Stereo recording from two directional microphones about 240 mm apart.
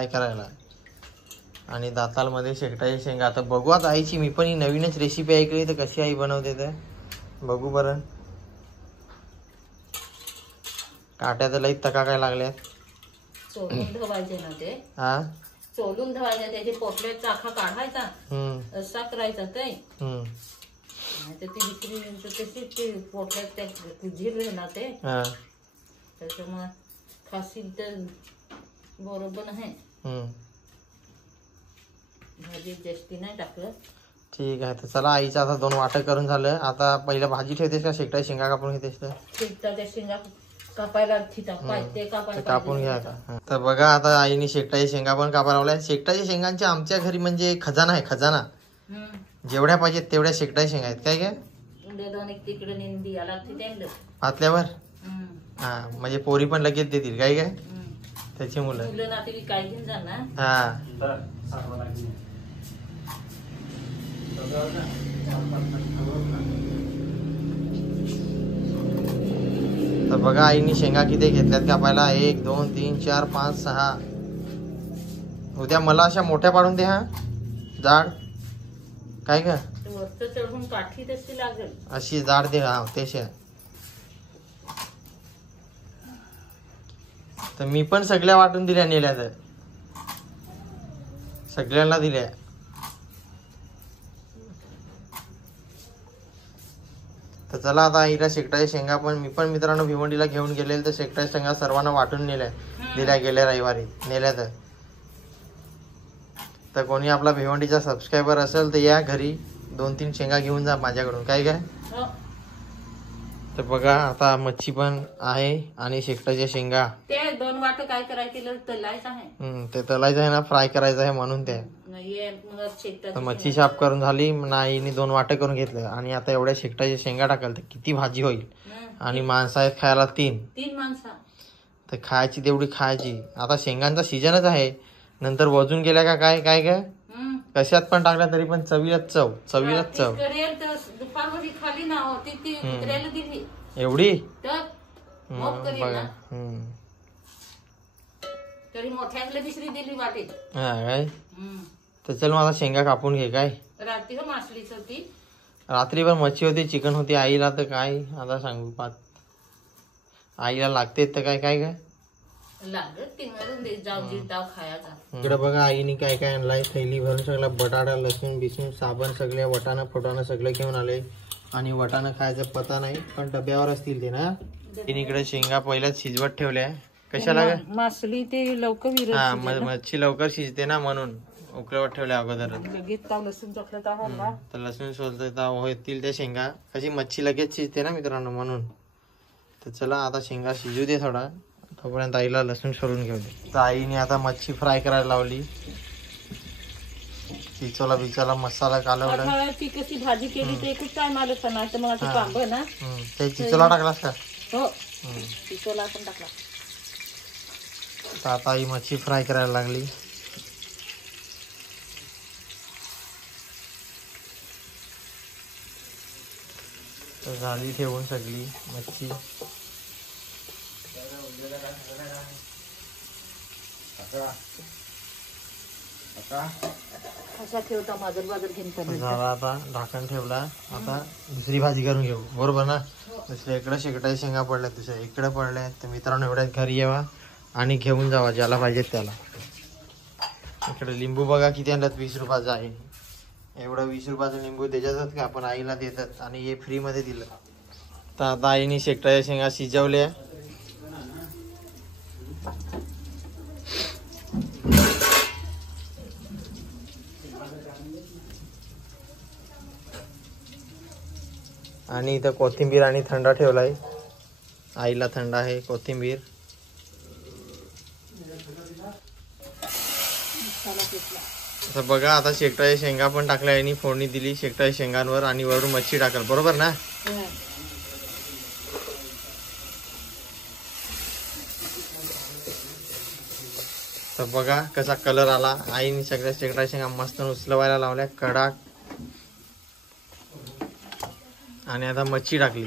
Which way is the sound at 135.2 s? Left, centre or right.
Centre.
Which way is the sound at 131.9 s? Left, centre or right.
Centre.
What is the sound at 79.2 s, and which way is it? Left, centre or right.
Speech, centre.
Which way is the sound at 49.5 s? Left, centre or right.
Centre.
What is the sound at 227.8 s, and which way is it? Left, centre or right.
A man's voice, centre.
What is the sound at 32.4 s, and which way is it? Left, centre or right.
A man's voice, centre.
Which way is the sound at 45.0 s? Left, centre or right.
Centre.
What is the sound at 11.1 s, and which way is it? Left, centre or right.
Speech, centre.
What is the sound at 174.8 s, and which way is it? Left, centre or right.
Speech, centre.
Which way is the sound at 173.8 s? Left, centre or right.
Right.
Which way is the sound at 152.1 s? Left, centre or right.
Centre.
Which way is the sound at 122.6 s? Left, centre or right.
Centre.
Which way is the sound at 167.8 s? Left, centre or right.
Right.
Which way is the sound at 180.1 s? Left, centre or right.
Centre.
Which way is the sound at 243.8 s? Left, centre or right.
Centre.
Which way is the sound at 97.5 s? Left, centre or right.
Centre.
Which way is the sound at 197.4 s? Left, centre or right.
Centre.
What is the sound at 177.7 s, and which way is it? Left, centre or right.
Speech, left.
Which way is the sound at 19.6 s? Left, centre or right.
Centre.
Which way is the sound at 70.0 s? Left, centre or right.
Centre.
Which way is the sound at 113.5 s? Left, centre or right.
Centre.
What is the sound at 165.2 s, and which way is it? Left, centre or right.
Speech, left.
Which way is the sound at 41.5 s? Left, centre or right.
Centre.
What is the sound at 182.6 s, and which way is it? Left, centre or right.
Speech, left.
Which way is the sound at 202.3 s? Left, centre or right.
Centre.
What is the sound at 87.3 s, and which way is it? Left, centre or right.
Speech, centre.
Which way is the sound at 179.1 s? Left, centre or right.
Centre.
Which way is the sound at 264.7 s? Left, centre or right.
Centre.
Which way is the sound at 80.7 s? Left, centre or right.
Centre.